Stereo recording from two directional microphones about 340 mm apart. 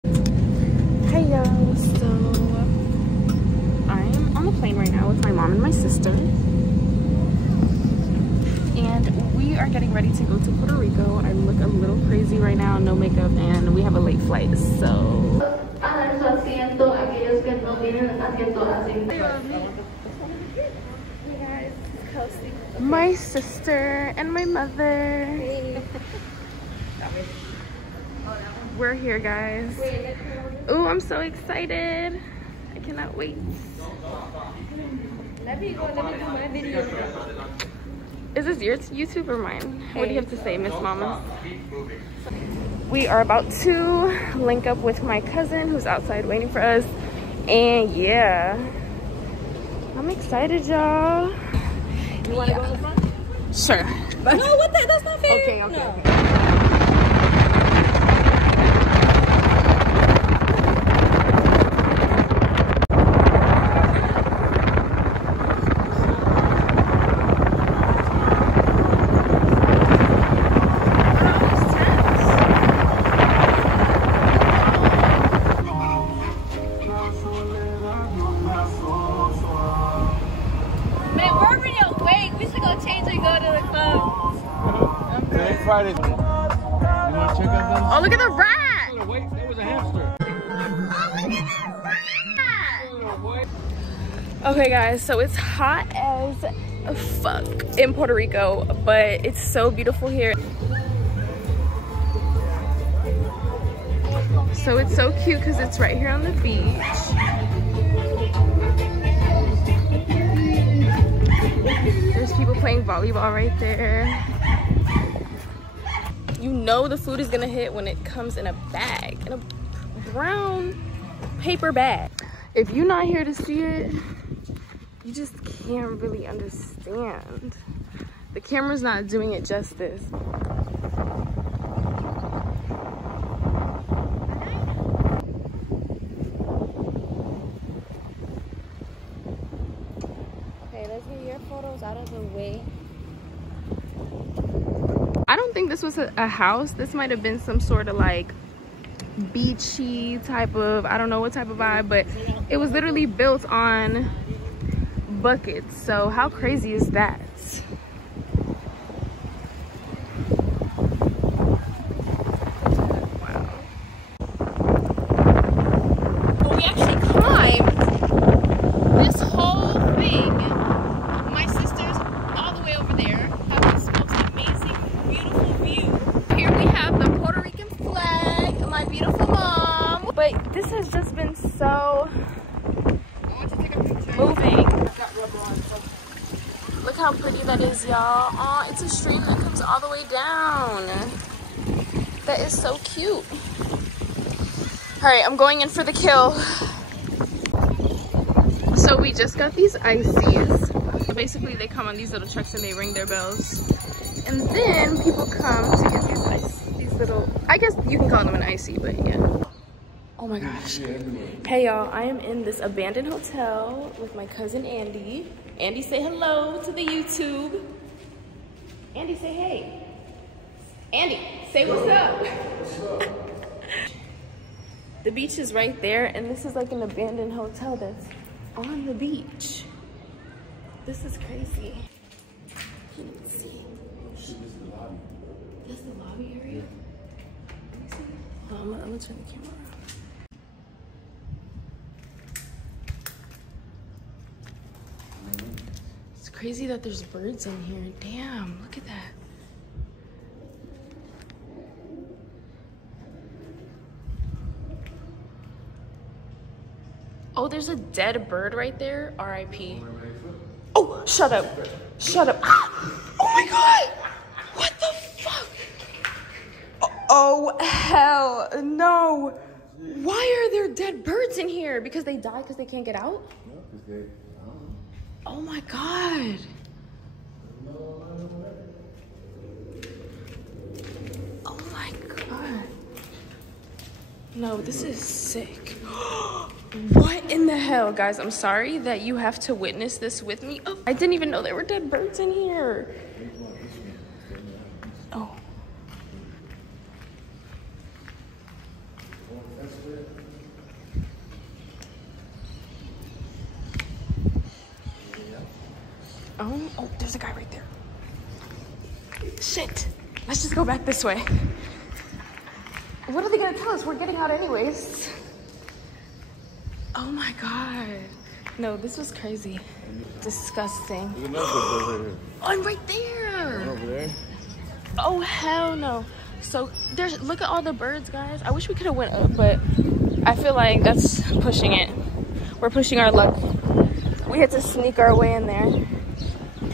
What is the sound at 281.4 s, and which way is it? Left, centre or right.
Whispering, centre.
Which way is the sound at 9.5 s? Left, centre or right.
Centre.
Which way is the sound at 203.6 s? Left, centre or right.
Right.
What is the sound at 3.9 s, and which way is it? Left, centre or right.
Vehicle, centre.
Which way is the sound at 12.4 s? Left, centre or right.
Centre.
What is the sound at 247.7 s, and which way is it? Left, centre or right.
A woman's voice, centre.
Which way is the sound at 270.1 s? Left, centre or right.
Centre.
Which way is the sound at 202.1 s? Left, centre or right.
Centre.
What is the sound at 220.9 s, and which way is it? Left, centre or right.
Speech, right.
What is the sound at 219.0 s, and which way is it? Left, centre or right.
Speech, right.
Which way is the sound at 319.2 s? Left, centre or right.
Centre.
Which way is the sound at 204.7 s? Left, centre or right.
Centre.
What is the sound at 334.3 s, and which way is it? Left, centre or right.
Speech, centre.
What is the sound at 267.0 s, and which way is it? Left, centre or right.
A woman's voice, centre.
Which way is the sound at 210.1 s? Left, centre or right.
Centre.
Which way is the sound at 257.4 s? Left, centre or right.
Centre.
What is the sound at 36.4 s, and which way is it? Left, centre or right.
Speech, left.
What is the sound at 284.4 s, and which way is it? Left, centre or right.
A woman's voice, centre.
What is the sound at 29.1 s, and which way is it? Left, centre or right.
A woman's voice, centre.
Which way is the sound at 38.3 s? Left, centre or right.
Centre.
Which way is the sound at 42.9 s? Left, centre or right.
Centre.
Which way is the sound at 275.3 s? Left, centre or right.
Centre.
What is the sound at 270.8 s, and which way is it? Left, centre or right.
A woman's voice, centre.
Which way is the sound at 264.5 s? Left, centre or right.
Centre.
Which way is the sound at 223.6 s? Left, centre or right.
Right.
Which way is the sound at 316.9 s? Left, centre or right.
Centre.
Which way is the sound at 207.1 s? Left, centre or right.
Centre.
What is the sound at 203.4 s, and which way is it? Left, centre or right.
Speech, centre.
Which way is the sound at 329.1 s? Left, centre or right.
Centre.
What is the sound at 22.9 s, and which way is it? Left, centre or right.
A woman's voice, centre.